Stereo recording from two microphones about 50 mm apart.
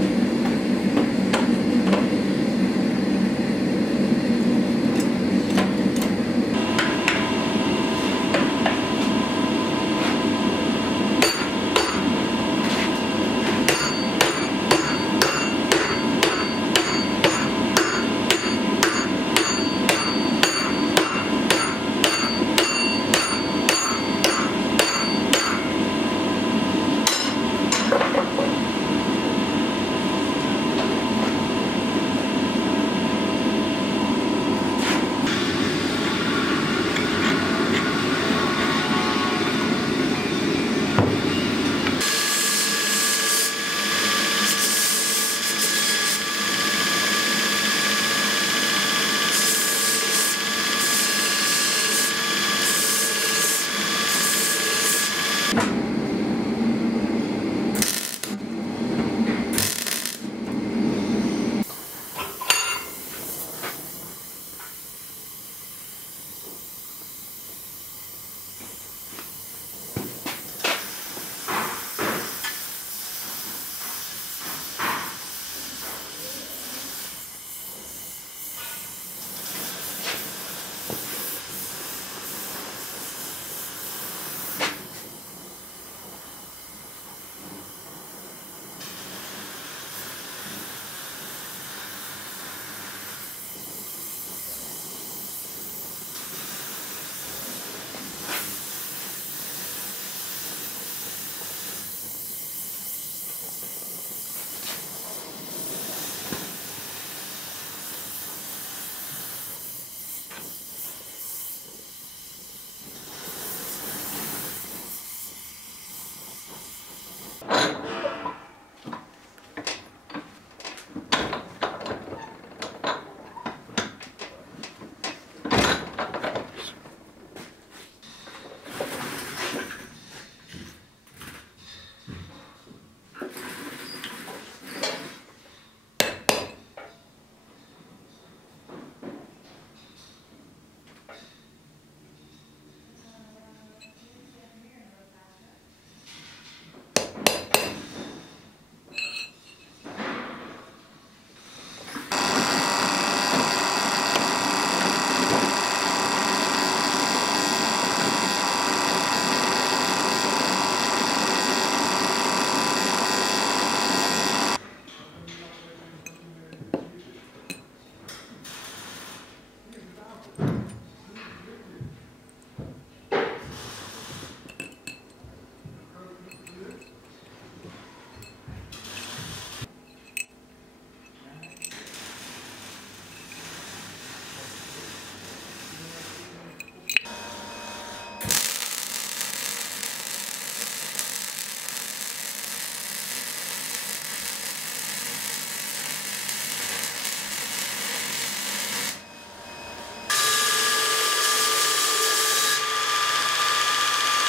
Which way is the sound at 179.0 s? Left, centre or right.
Left.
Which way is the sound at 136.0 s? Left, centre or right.
Centre.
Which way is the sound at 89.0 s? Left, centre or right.
Centre.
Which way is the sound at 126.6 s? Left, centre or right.
Right.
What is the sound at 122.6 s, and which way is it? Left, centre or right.
Dishes, left.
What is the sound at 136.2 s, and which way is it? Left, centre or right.
Hammer, centre.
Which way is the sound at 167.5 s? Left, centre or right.
Centre.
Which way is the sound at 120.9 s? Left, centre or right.
Left.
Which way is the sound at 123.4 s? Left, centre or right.
Left.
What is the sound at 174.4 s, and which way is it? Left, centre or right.
Cutlery, centre.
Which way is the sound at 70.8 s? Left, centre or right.
Centre.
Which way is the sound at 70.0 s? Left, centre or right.
Centre.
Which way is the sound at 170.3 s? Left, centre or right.
Centre.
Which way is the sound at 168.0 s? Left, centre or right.
Left.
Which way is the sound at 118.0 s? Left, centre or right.
Left.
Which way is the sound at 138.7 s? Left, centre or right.
Right.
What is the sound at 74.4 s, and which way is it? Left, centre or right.
Steam, centre.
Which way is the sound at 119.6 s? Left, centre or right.
Left.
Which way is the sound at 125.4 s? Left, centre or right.
Left.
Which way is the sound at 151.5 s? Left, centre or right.
Centre.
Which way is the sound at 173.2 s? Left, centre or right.
Centre.